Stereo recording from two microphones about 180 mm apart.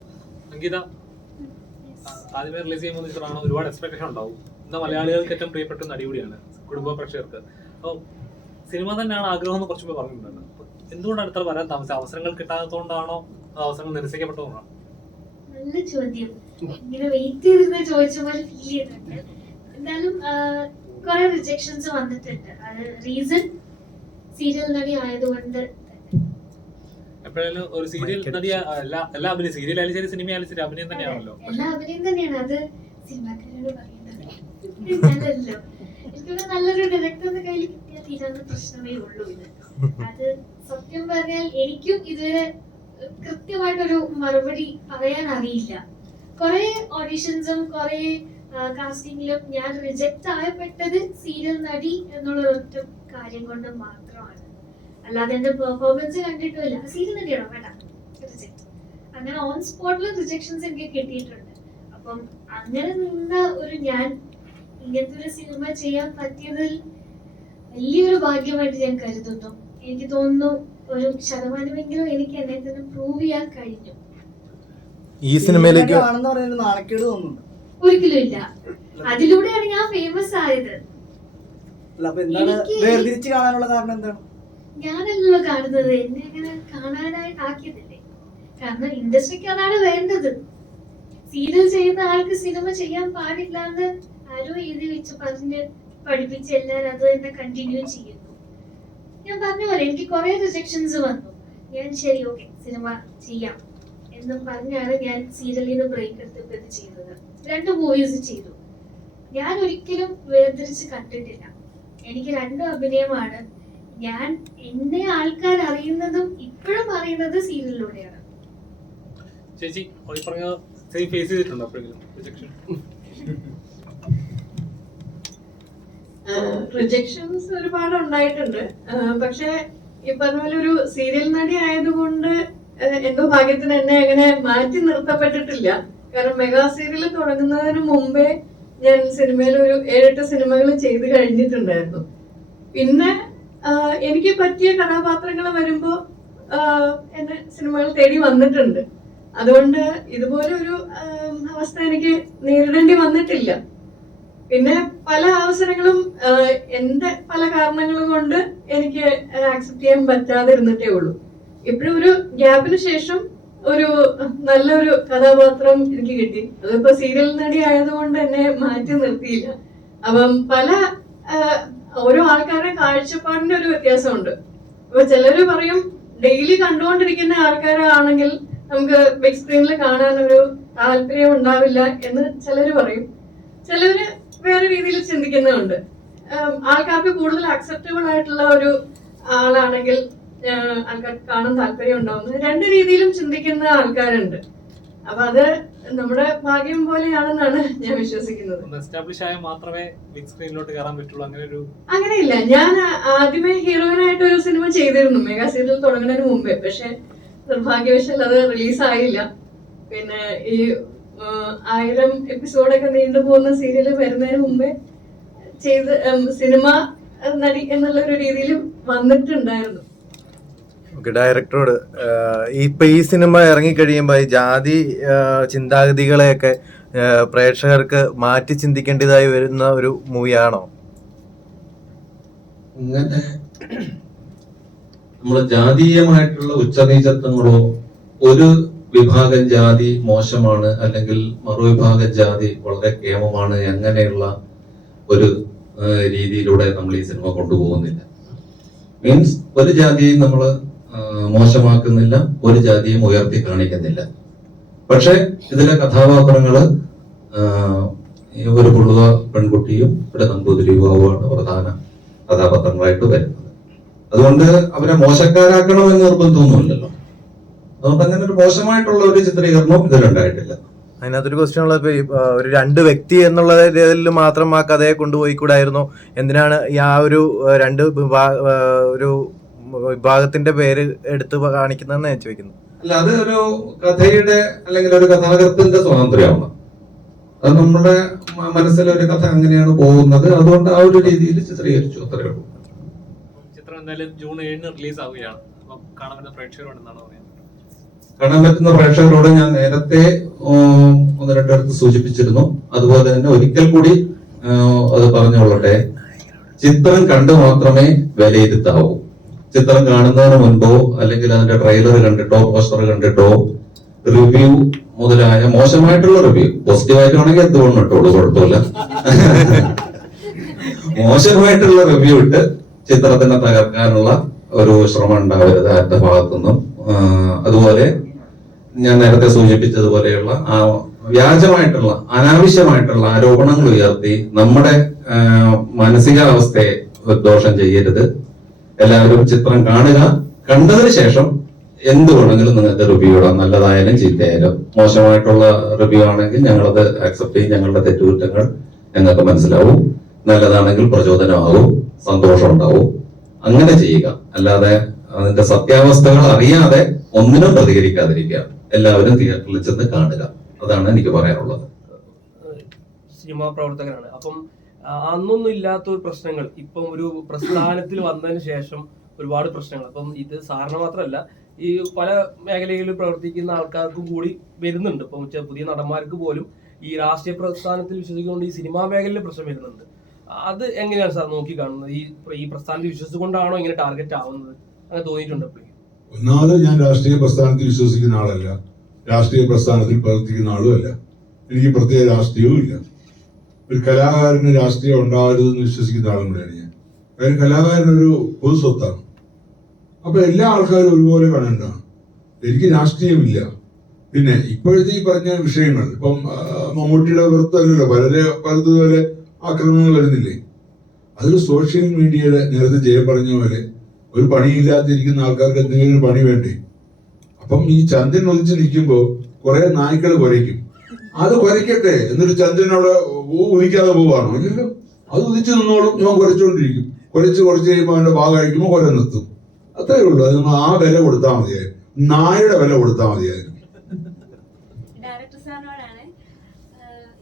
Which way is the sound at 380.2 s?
55° right (ahead or behind).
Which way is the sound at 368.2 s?
55° right (ahead or behind).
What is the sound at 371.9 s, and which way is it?
A man's voice, 55° right (ahead or behind).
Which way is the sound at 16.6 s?
60° right (ahead or behind).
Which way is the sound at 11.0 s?
15° left (ahead or behind).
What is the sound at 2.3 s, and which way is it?
Speech, 15° left (ahead or behind).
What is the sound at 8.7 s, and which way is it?
Speech, 10° left (ahead or behind).